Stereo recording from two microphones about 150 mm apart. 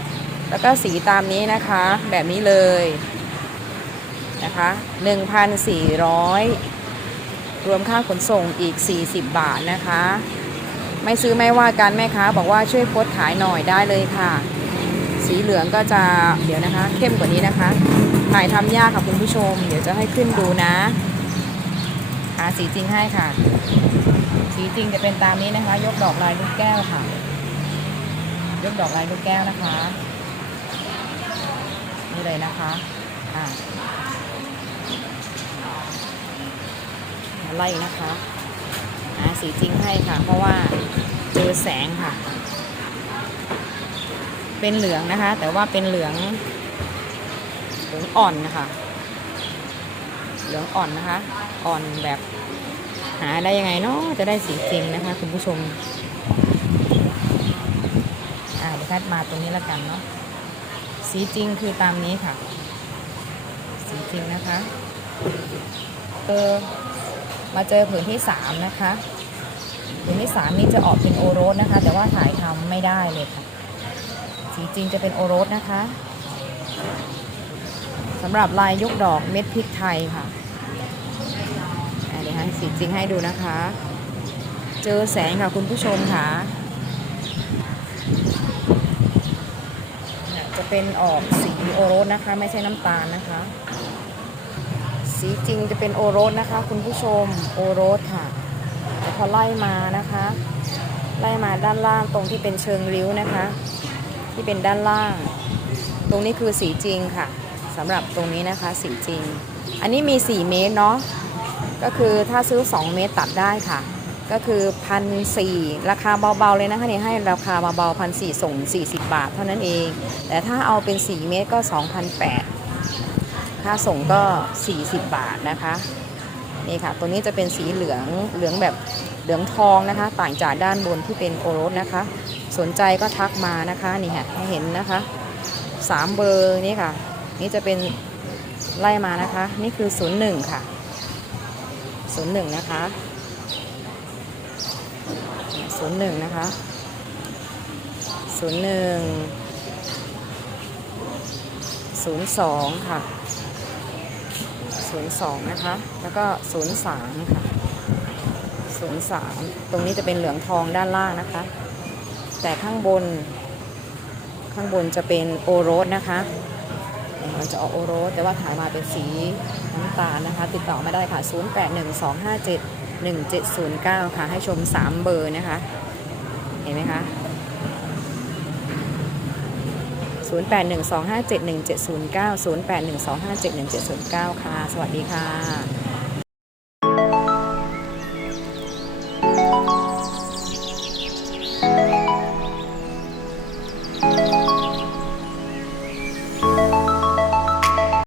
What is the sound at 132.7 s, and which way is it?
Speech, centre (ahead or behind).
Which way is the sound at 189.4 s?
Centre (ahead or behind).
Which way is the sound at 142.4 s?
10° left (ahead or behind).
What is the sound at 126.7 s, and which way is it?
Speech, centre (ahead or behind).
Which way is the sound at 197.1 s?
Centre (ahead or behind).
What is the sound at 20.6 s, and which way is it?
A woman's voice, centre (ahead or behind).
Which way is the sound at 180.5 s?
5° left (ahead or behind).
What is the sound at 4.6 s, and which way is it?
A woman's voice, centre (ahead or behind).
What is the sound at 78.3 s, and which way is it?
Speech, 15° right (ahead or behind).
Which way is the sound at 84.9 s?
Centre (ahead or behind).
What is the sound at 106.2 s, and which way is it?
Speech, 5° right (ahead or behind).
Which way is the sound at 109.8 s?
10° right (ahead or behind).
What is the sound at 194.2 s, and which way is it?
Music, centre (ahead or behind).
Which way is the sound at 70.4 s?
35° right (ahead or behind).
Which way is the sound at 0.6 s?
5° left (ahead or behind).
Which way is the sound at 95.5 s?
25° right (ahead or behind).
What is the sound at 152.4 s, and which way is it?
Speech, centre (ahead or behind).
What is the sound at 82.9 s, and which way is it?
Speech, 5° right (ahead or behind).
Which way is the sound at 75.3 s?
30° right (ahead or behind).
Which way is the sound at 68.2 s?
35° right (ahead or behind).